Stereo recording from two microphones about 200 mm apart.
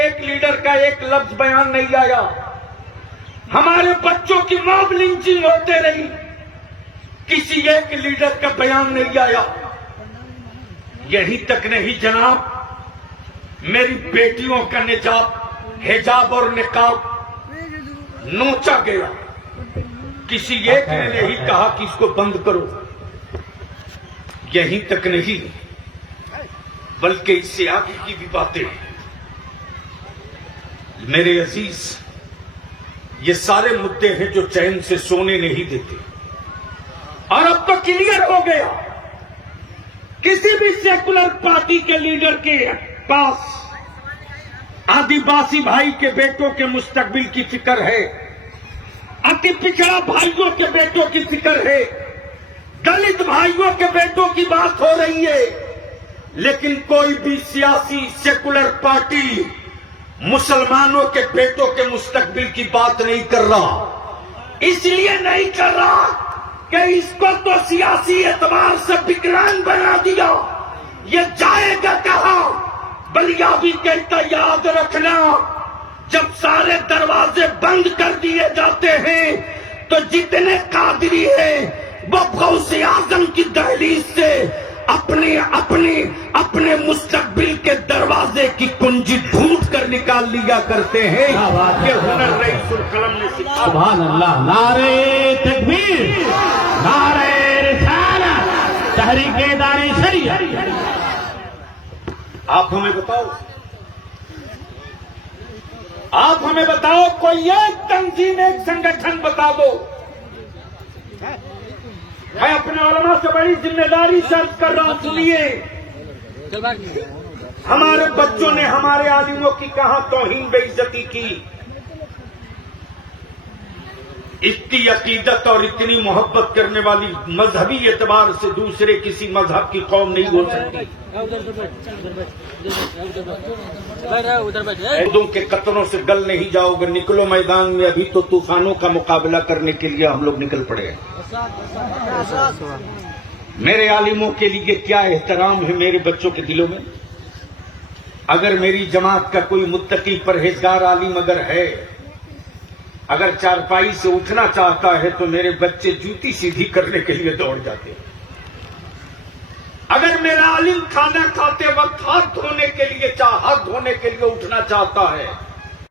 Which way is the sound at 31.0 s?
Centre (ahead or behind).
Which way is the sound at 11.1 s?
Centre (ahead or behind).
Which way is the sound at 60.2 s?
Centre (ahead or behind).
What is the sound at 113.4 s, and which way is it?
A man's voice, 10° left (ahead or behind).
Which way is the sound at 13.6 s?
Centre (ahead or behind).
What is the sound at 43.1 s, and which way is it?
A man's voice, 55° right (ahead or behind).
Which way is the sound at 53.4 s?
Centre (ahead or behind).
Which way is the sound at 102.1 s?
Centre (ahead or behind).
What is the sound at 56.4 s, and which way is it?
A man's voice, centre (ahead or behind).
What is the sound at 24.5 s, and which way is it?
A man's voice, centre (ahead or behind).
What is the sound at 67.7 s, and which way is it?
Yell, 40° right (ahead or behind).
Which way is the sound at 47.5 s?
65° right (ahead or behind).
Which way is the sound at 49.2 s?
50° right (ahead or behind).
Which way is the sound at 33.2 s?
Centre (ahead or behind).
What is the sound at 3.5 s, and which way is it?
A man's voice, centre (ahead or behind).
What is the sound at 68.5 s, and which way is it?
A man's voice, centre (ahead or behind).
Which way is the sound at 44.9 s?
65° right (ahead or behind).